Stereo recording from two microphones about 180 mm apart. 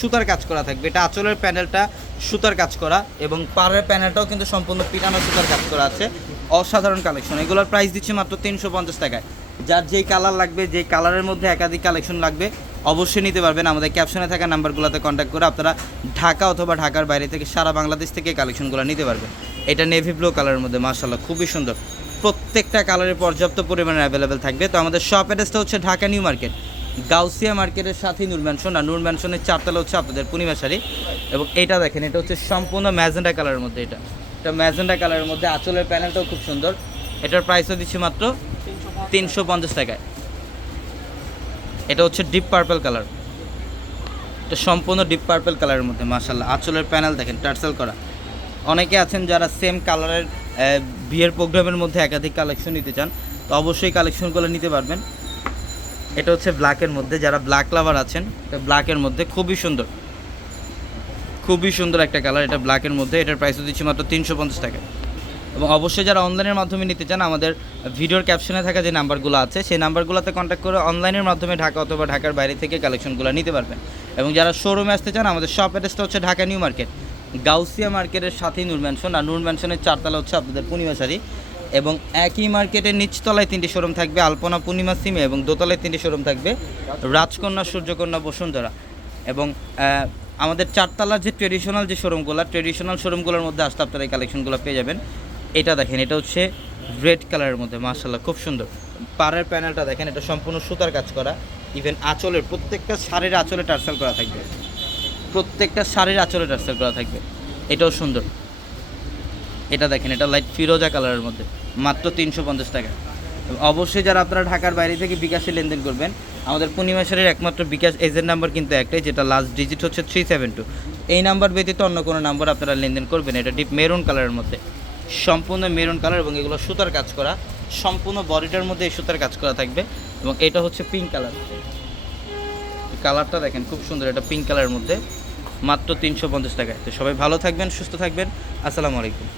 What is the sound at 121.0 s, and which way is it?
A man's voice, 15° right (ahead or behind).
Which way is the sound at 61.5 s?
5° left (ahead or behind).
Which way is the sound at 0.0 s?
Centre (ahead or behind).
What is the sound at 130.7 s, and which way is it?
Speech, 15° left (ahead or behind).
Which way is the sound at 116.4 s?
20° left (ahead or behind).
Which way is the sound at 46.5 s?
Centre (ahead or behind).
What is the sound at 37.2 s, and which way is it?
A man's voice, 5° left (ahead or behind).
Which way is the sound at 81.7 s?
15° right (ahead or behind).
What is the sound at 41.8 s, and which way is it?
A man's voice, centre (ahead or behind).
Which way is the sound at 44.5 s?
5° left (ahead or behind).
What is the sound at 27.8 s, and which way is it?
A man's voice, 20° right (ahead or behind).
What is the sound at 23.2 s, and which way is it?
A man's voice, 5° right (ahead or behind).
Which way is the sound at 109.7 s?
5° left (ahead or behind).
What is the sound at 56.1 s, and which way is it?
Speech, 5° right (ahead or behind).